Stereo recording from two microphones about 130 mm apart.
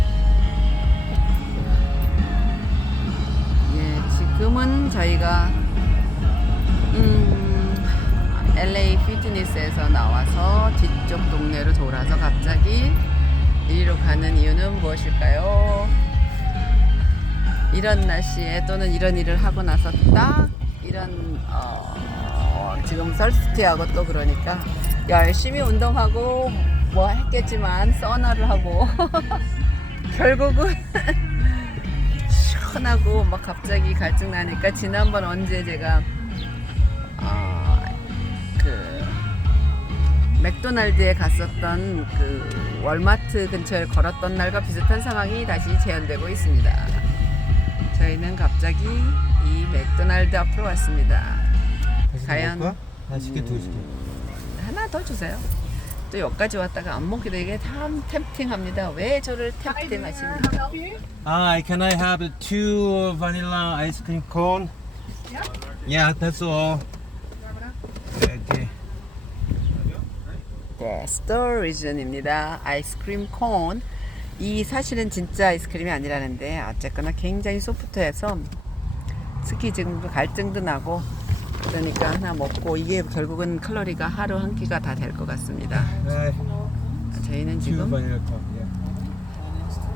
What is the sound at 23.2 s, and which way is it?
Speech, 25° left (ahead or behind).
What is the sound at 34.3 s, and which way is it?
Speech, 15° left (ahead or behind).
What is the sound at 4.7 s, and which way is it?
Music, 15° left (ahead or behind).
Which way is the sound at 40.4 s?
15° left (ahead or behind).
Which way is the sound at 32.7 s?
5° left (ahead or behind).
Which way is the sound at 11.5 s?
5° left (ahead or behind).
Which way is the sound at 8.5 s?
5° left (ahead or behind).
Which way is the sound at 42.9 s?
15° left (ahead or behind).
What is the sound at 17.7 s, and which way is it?
Speech, 10° left (ahead or behind).